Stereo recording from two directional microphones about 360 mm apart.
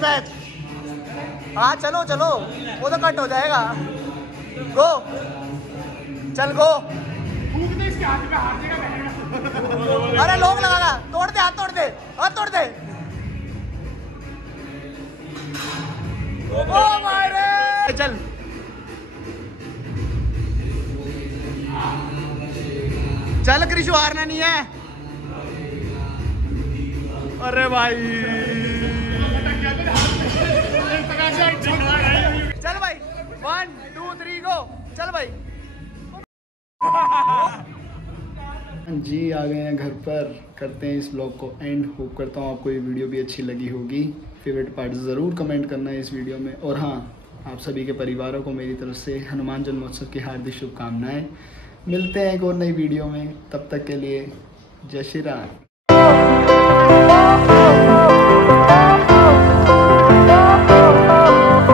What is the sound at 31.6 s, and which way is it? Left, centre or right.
Vehicle, right.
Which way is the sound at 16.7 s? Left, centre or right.
Centre.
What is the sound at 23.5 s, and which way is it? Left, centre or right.
Speech, centre.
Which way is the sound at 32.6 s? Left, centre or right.
Centre.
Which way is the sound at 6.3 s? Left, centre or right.
Centre.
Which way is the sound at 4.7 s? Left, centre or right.
Centre.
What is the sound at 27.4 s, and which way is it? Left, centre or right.
Music, centre.